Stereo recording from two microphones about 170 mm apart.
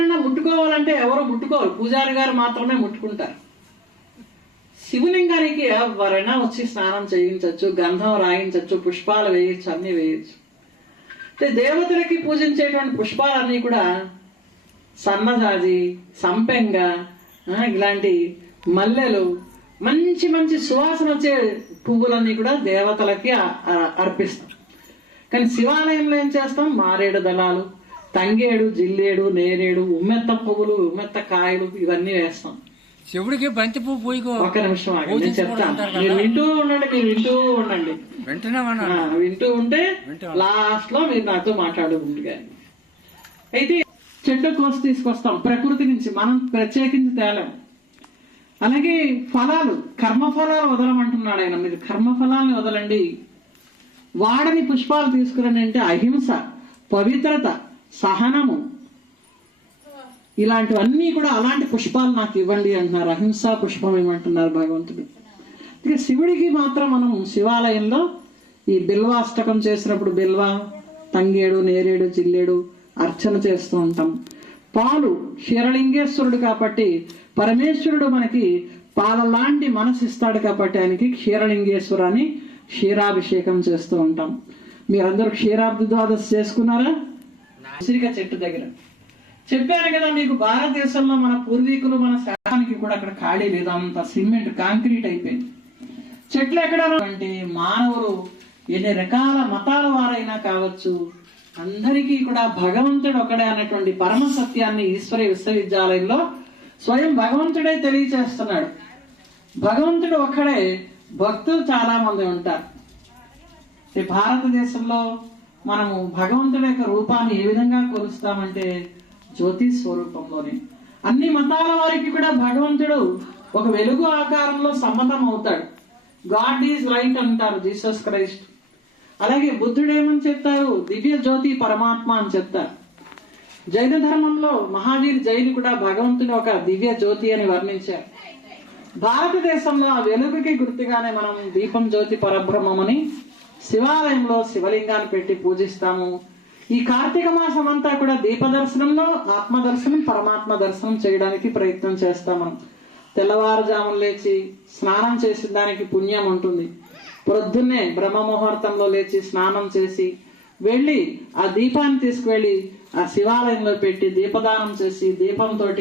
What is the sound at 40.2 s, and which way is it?
A woman's voice, 30° right (ahead or behind).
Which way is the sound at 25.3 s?
65° right (ahead or behind).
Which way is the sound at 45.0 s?
65° right (ahead or behind).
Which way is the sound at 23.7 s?
65° right (ahead or behind).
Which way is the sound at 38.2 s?
25° right (ahead or behind).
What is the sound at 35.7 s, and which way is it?
A woman's voice, 30° right (ahead or behind).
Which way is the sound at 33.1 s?
30° right (ahead or behind).